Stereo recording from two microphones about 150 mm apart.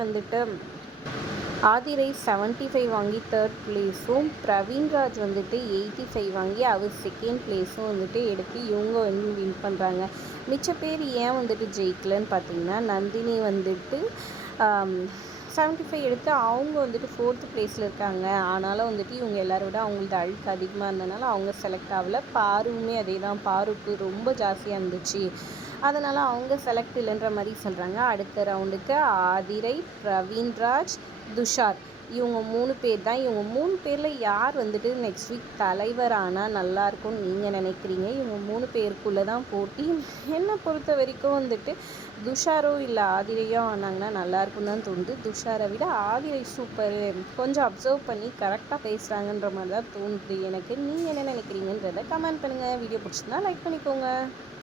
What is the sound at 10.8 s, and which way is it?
Speech, 25° right (ahead or behind).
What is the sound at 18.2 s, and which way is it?
A woman's voice, 25° right (ahead or behind).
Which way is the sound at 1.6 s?
25° right (ahead or behind).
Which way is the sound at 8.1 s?
25° right (ahead or behind).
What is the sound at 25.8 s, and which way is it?
A woman's voice, 25° right (ahead or behind).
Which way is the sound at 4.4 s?
25° right (ahead or behind).